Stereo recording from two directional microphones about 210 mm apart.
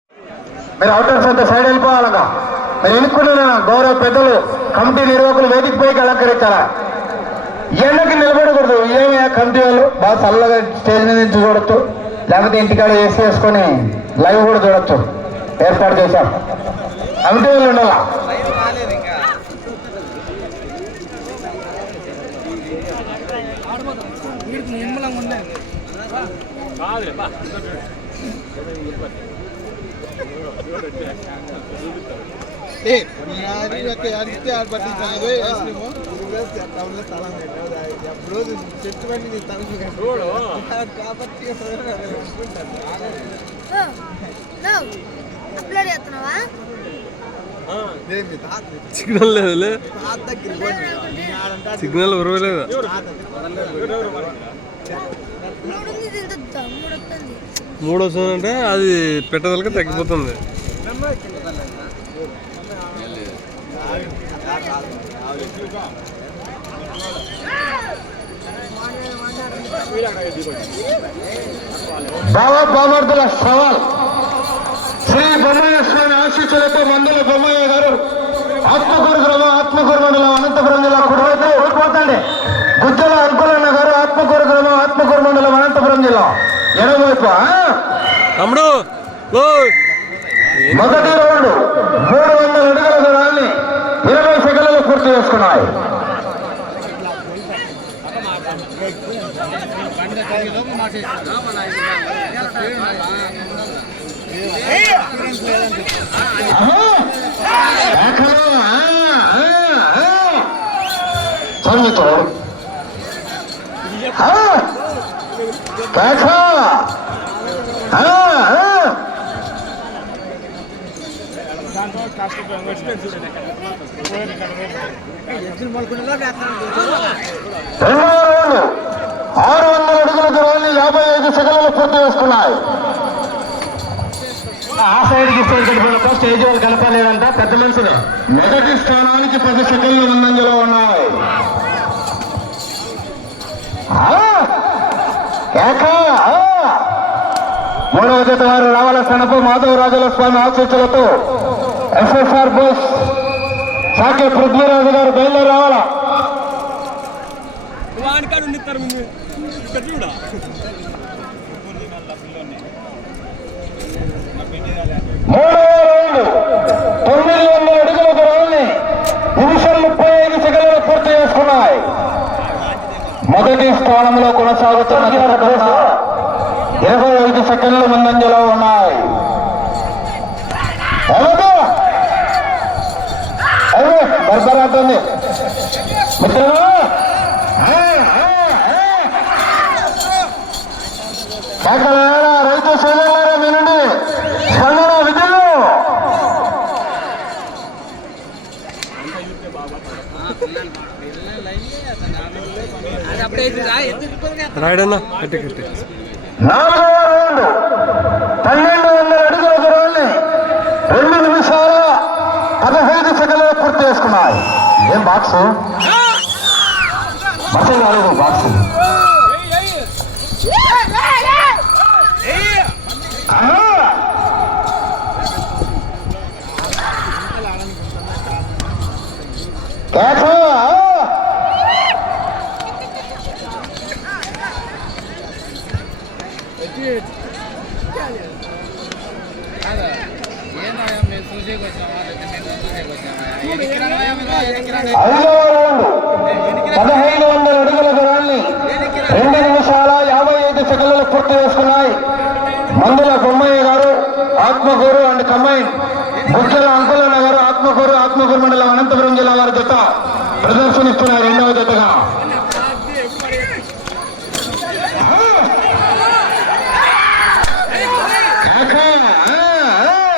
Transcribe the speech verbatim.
మీరు అవుటర్స్ అంతా సైడ్ వెళ్ళిపోవాలగా. మీరు ఎన్నుకున్న గౌరవ పెద్దలు కమిటీ నిర్వాహకులు వేదిక పైకి అలంకరించాలా. ఎండకి నిలబడకూడదు. ఏమయ్యా కమిటీ వాళ్ళు బాగా చల్లగా స్టేజ్ మీద నుంచి చూడొచ్చు, లేకపోతే ఇంటికాడ ఏసీ వేసుకొని లైవ్ కూడా చూడొచ్చు. ఏర్పాటు చేశాం. కమిటీ వాళ్ళు ఉండాలా. సిగ్నల్ లేదు, సిగ్నల్ ఉరవలేదు. మూడు వస్తుందంటే అది పెట్టదలకి తగ్గిపోతుంది. బాబా బామర్దుల సవాల్ శ్రీ బొమ్మయ్య స్వామి ఆశీస్సులతో మందుల బొమ్మయ్య గారు ఆత్మకూరు గ్రామం ఆత్మకూరు మండలం అనంతపురం జిల్లా కుడివైపు ఓడిపోతండి. గుజ్జల అంకులన్న గారు ఆత్మకూరు గ్రామం ఆత్మకూరు మండలం అనంతపురం జిల్లా ఎడమవైపు. తమ్ముడు మొదటి రౌండ్ మూడు వందల అడుగుల దూరాన్ని ఇరవై సెకండ్లు పూర్తి చేసుకున్నాయి. ఆరు వందల అడుగుల దూరాన్ని యాభై ఐదు సెకండ్లు పూర్తి చేసుకున్నాయి. ఆ సైడ్కి ఇస్తే స్టేజ్ వాళ్ళు కలపలేదంట పెద్ద మనుషులు. మొదటి స్థానానికి పది సెకండ్లు ముందంజలో ఉన్నాయి. మూడవ జత వారు రావాల స్థానపు మాధవరాజుల స్వామి ఆశీస్సులతో ఎస్ఎస్ఆర్ బోస్ సాకే పృథ్వీరాజు గారు బయలుదేరి రావాలా. మూడవ రౌండ్ తొమ్మిది వందల అడుగుల దూరాన్ని నిమిషం ముప్పై ఐదు సెకండ్లు పూర్తి చేసుకున్నాయి. మొదటి స్థానంలో కొనసాగుతున్న ఇరవై ఐదు సెకండ్లు ముందంజలో ఉన్నాయి. బర్బరాటుంది మిత్రమా. రైతు సోదరులారా మీ నుండి స్పందన విధులు నాలుగవ రౌండ్ పన్నెండు వందల అడుగుల దూరాన్ని రెండు నిమిషాల పదహైదు సెకండ్లు పూర్తి చేసుకున్నాయి. ఏం బాక్స్ మసలు రాలేదు బాక్స్. పదహైదు వందల అడుగుల దూరాన్ని రెండు నిమిషాల యాభై ఐదు సెకండ్లు పూర్తి చేసుకున్నాయి. మందుల బొమ్మయ్య గారు ఆత్మకూరు అండ్ కంబైన్ గుజ్జల అంకులన్న గారు ఆత్మకూరు ఆత్మకూరు మండలం అనంతపురం జిల్లా వారి జత ప్రదర్శనిస్తున్నారు. రెండవ జతగా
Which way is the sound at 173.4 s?
10° right (ahead or behind).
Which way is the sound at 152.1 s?
5° left (ahead or behind).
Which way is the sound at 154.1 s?
10° right (ahead or behind).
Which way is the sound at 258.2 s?
65° right (ahead or behind).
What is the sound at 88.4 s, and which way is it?
Speech, centre (ahead or behind).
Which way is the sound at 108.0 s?
90° right.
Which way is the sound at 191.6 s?
20° left (ahead or behind).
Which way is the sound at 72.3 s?
20° left (ahead or behind).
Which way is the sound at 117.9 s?
15° left (ahead or behind).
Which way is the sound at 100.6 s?
55° right (ahead or behind).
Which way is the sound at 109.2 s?
55° left (ahead or behind).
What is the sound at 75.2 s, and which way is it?
A man's voice, 50° left (ahead or behind).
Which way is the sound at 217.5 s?
30° left (ahead or behind).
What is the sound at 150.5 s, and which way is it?
A man's voice, 15° right (ahead or behind).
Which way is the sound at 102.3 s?
50° right (ahead or behind).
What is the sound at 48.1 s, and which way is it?
Speech, 30° left (ahead or behind).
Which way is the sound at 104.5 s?
40° right (ahead or behind).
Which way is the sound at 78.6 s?
25° right (ahead or behind).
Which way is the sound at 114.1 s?
15° left (ahead or behind).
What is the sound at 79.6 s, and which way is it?
A man's voice, 20° right (ahead or behind).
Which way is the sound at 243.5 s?
50° right (ahead or behind).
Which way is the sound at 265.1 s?
55° right (ahead or behind).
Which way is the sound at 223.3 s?
40° right (ahead or behind).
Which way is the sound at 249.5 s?
15° right (ahead or behind).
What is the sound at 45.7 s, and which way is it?
Speech, 45° left (ahead or behind).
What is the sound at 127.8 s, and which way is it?
A man's voice, 15° left (ahead or behind).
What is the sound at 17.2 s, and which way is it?
A man's voice, 10° left (ahead or behind).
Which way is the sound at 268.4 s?
60° left (ahead or behind).